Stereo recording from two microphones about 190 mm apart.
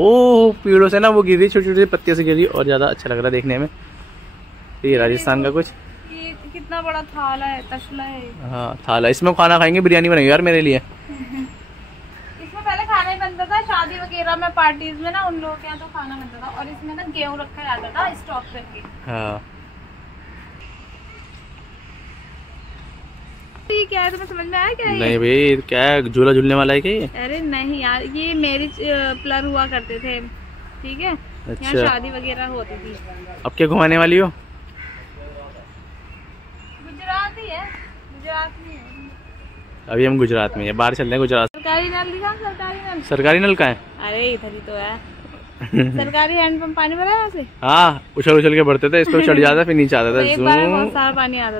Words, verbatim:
ओ पेड़ों से ना वो गिर रही, छोटी छोटी पत्तियों से गिर रही और ज्यादा अच्छा लग रहा है देखने में। ये राजस्थान का कुछ ये कितना बड़ा थाला है, तसला है। हाँ थाला, इसमें खाना खाएंगे, बिरयानी बनाएंगे यार मेरे लिए। इसमें पहले खाना ही बनता था शादी वगैरह में, पार्टीज में ना, उन लोगों के यहाँ तो खाना बनता था। और इसमें ना गेहूँ रखा जाता था स्टॉक करके। हाँ ये क्या है तुम्हें समझ में आया क्या है? नहीं भाई क्या है, झूला झूलने वाला है क्या ये? अरे नहीं यार, ये मैरिज प्लर हुआ करते थे, ठीक है। अच्छा। यहाँ शादी वगैरह होती थी। अब क्या घुमाने वाली हो? गुजरात ही है, गुजरात में है। अभी हम गुजरात में है, बाहर चल रहे हैं गुजरात। सरकारी नल दिखा, सरकारी नल। सरकारी नल कहाँ है? अरे इधर ही तो है। सरकारी हैंडपंप। पानी भरा है वहाँ से? हाँ उछल उछल के भरते थे, इसको चढ़ जाता फिर नीचे आता था। एक बार बहुत सारा पानी आता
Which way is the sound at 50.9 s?
30° left (ahead or behind).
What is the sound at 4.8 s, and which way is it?
A man's voice, 10° right (ahead or behind).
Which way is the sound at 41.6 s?
25° left (ahead or behind).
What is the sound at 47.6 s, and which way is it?
A woman's voice, 5° left (ahead or behind).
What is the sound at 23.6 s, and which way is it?
A woman's voice, 30° left (ahead or behind).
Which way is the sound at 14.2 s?
15° left (ahead or behind).